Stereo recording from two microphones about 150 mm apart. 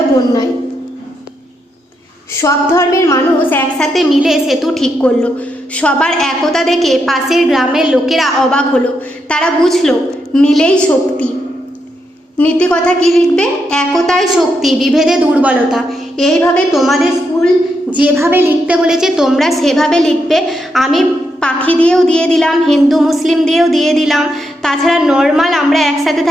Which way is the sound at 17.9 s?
15° right (ahead or behind).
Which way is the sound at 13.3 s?
5° left (ahead or behind).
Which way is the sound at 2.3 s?
20° left (ahead or behind).